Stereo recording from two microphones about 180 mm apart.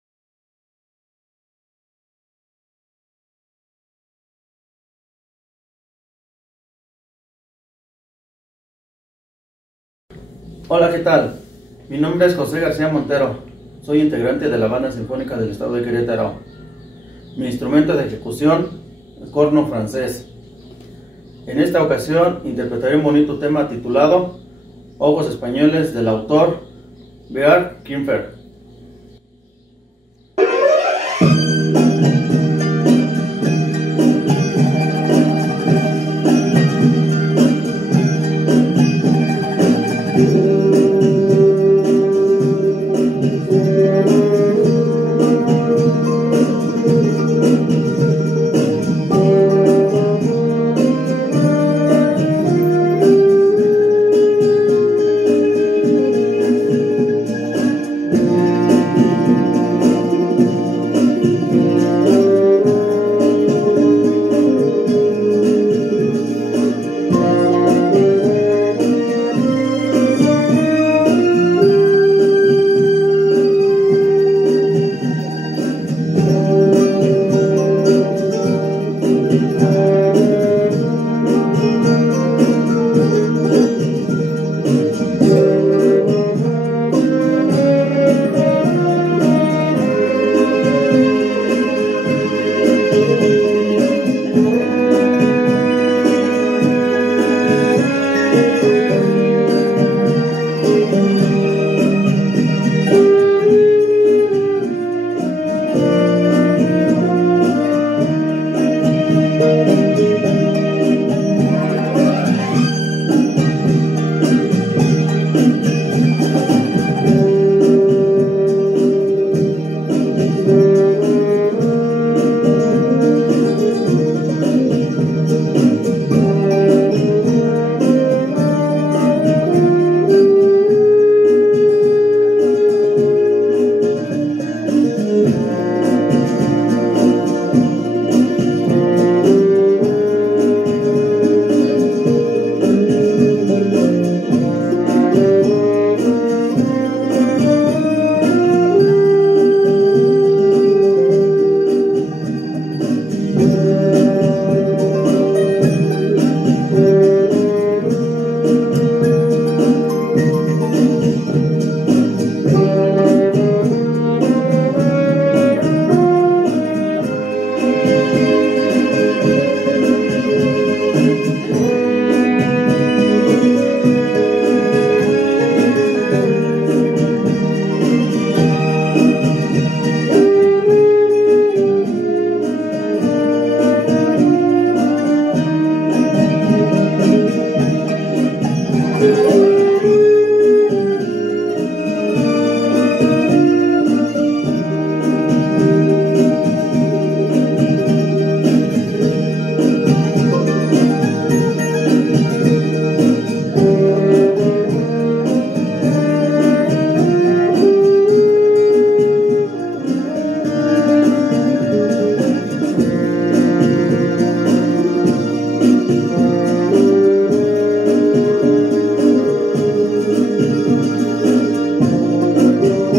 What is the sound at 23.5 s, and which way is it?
Speech, 10° right (ahead or behind).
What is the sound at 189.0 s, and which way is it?
Music, 40° right (ahead or behind).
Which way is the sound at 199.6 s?
40° right (ahead or behind).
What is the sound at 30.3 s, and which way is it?
Music, 40° right (ahead or behind).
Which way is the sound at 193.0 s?
40° right (ahead or behind).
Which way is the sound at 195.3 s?
40° right (ahead or behind).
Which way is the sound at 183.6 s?
35° right (ahead or behind).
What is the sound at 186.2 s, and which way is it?
Music, 40° right (ahead or behind).